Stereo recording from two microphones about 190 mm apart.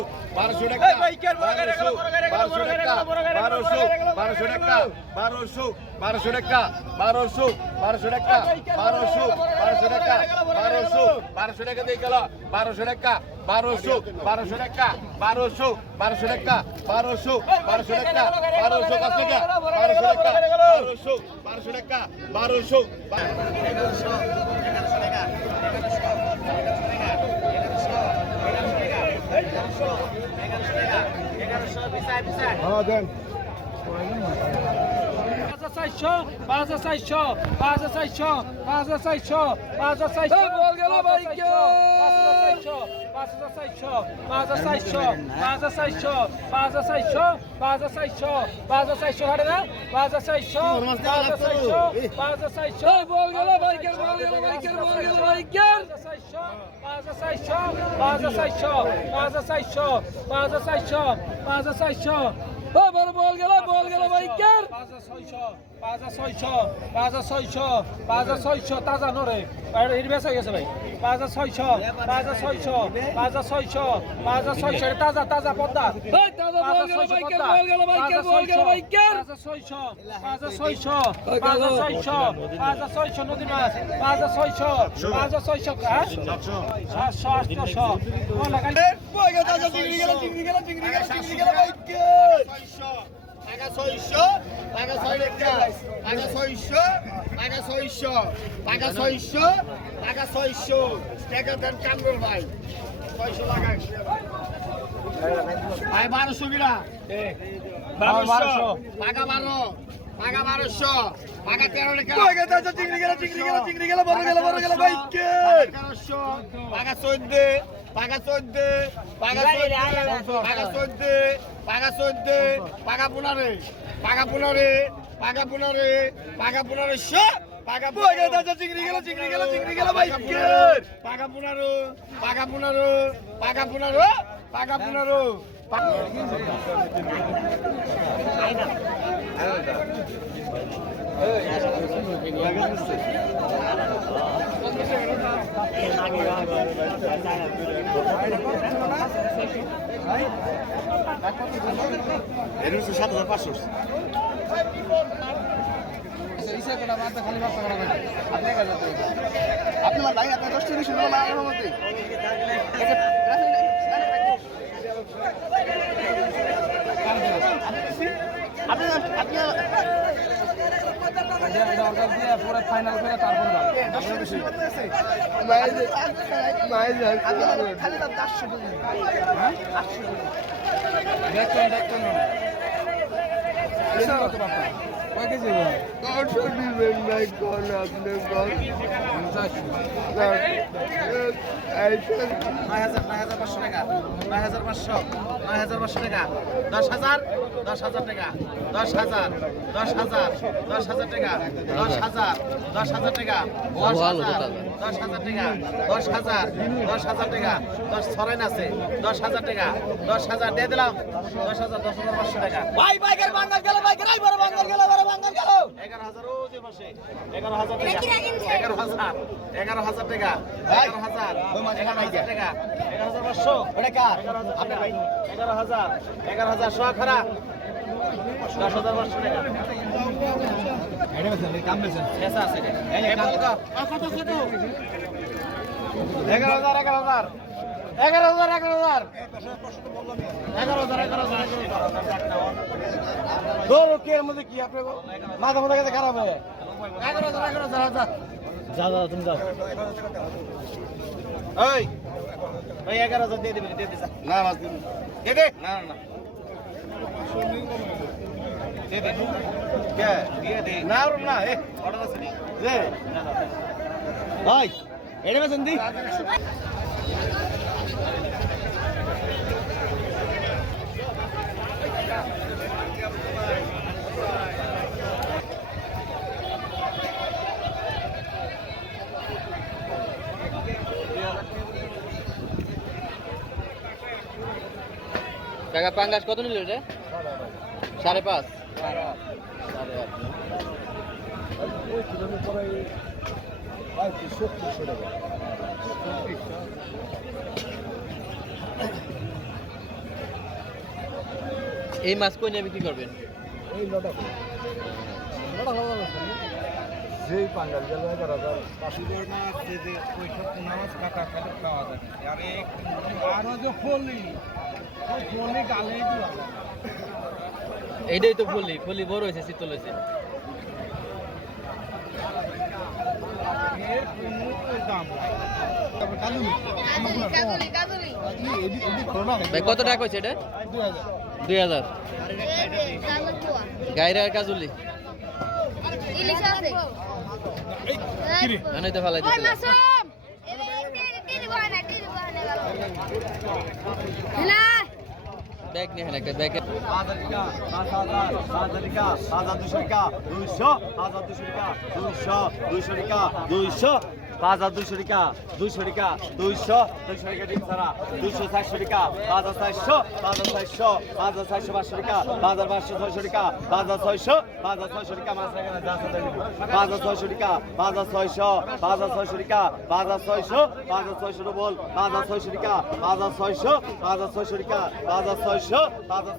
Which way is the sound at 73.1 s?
5° right (ahead or behind).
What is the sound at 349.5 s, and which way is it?
Speech, 20° left (ahead or behind).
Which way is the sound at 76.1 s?
35° right (ahead or behind).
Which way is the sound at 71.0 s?
Centre (ahead or behind).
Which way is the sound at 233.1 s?
Centre (ahead or behind).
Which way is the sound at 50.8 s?
50° left (ahead or behind).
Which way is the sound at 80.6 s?
15° right (ahead or behind).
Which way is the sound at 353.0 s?
25° left (ahead or behind).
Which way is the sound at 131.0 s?
40° left (ahead or behind).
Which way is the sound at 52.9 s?
30° right (ahead or behind).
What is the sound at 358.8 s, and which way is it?
A man's voice, 10° right (ahead or behind).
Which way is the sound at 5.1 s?
15° left (ahead or behind).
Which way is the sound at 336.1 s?
55° right (ahead or behind).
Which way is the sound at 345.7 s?
5° right (ahead or behind).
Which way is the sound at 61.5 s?
20° left (ahead or behind).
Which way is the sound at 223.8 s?
40° left (ahead or behind).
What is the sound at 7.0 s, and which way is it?
A man's voice, 15° right (ahead or behind).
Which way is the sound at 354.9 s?
25° right (ahead or behind).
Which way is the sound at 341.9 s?
20° left (ahead or behind).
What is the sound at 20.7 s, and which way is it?
A man's voice, 35° right (ahead or behind).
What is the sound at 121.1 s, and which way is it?
Speech, 35° left (ahead or behind).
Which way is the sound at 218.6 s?
Centre (ahead or behind).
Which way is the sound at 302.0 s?
Centre (ahead or behind).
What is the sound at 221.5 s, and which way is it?
A man's voice, 35° left (ahead or behind).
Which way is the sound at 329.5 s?
5° left (ahead or behind).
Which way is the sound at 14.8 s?
10° right (ahead or behind).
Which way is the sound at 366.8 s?
20° right (ahead or behind).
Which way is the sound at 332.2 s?
55° left (ahead or behind).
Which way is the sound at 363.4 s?
15° right (ahead or behind).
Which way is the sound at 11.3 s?
15° right (ahead or behind).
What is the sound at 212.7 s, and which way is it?
Speech, 30° left (ahead or behind).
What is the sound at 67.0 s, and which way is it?
A man's voice, 40° left (ahead or behind).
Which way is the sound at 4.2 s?
Centre (ahead or behind).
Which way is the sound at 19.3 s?
25° right (ahead or behind).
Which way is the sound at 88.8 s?
55° left (ahead or behind).